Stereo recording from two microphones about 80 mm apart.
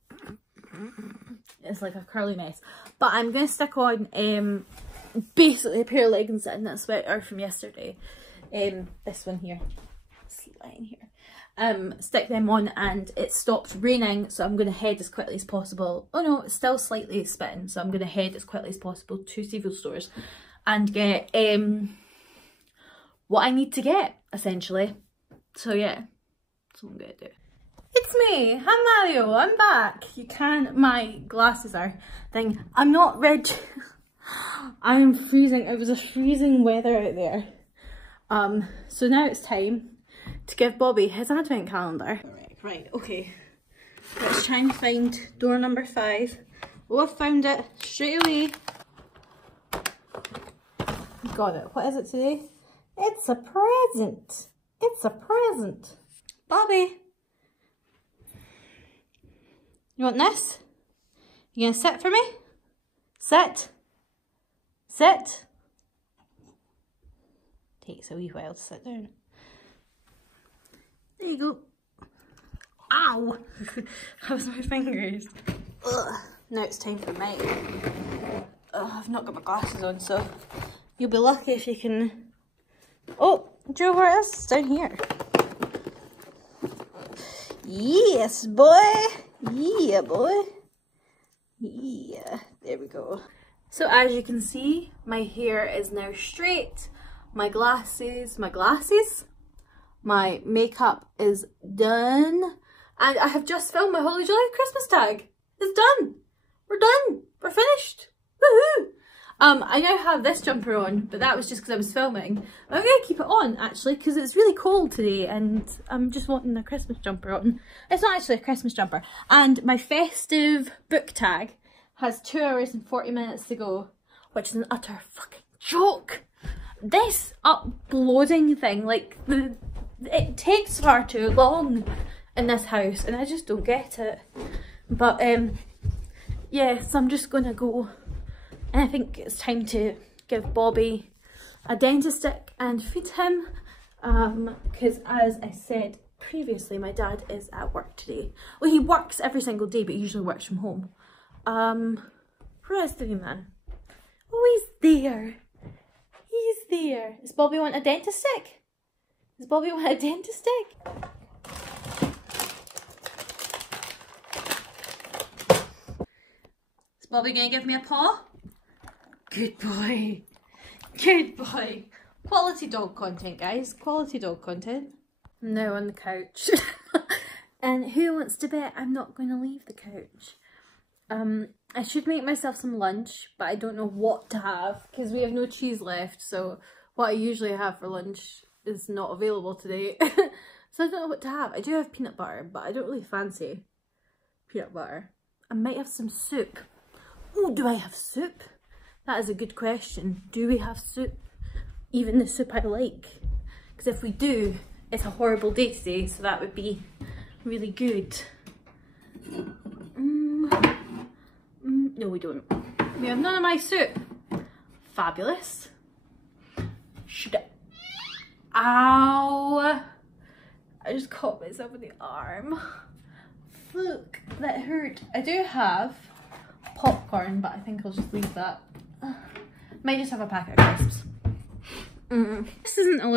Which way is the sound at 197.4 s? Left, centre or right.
Right.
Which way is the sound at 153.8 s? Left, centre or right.
Right.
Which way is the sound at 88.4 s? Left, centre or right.
Centre.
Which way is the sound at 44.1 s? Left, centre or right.
Left.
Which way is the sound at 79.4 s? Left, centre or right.
Left.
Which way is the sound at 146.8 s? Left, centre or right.
Right.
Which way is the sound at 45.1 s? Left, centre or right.
Left.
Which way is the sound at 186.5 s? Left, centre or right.
Centre.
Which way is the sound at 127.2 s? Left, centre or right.
Centre.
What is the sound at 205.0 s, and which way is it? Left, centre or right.
A woman's voice, centre.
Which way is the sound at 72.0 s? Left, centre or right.
Left.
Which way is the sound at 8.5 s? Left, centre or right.
Right.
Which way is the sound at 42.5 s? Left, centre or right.
Left.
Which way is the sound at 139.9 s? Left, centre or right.
Centre.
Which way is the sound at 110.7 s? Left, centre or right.
Centre.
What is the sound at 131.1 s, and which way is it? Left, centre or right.
A woman's voice, centre.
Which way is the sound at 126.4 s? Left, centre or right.
Centre.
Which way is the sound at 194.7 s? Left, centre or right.
Right.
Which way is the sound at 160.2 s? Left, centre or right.
Centre.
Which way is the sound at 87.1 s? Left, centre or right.
Centre.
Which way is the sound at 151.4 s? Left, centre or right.
Right.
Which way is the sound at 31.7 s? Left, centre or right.
Right.